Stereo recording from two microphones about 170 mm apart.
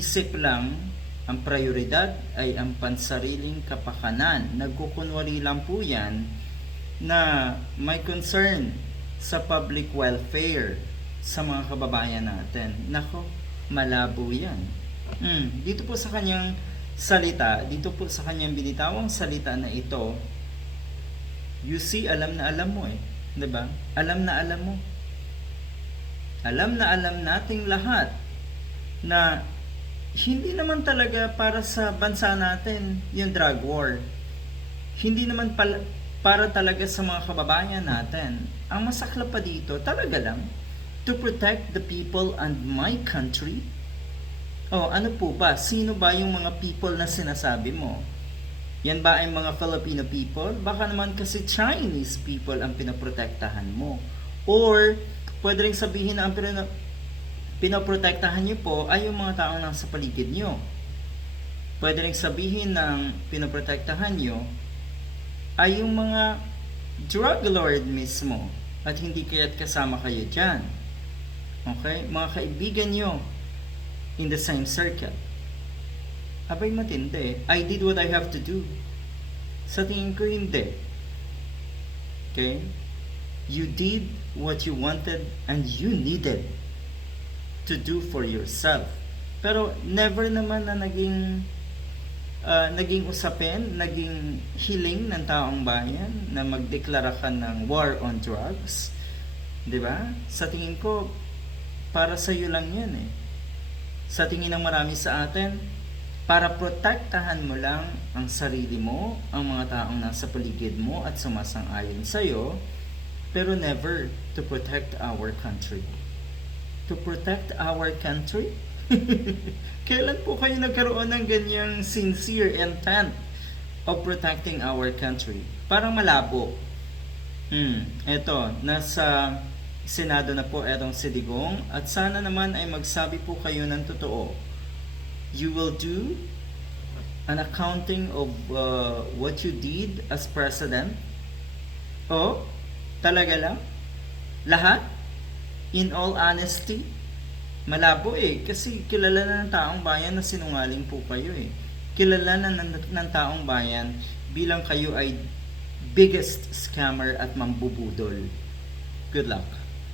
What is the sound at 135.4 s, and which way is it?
A man's voice, 20° right (ahead or behind).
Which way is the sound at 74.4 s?
20° right (ahead or behind).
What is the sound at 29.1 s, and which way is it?
Speech, 20° right (ahead or behind).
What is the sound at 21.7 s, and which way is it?
Speech, 20° right (ahead or behind).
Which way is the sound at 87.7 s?
20° right (ahead or behind).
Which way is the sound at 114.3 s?
20° right (ahead or behind).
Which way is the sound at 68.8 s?
20° right (ahead or behind).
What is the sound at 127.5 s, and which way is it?
A man's voice, 20° right (ahead or behind).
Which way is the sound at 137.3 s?
20° right (ahead or behind).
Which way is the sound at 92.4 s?
20° right (ahead or behind).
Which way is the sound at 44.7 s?
20° right (ahead or behind).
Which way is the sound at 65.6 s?
20° right (ahead or behind).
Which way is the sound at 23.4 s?
20° right (ahead or behind).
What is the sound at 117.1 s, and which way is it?
A man's voice, 20° right (ahead or behind).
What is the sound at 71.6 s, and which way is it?
Speech, 20° right (ahead or behind).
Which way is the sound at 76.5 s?
20° right (ahead or behind).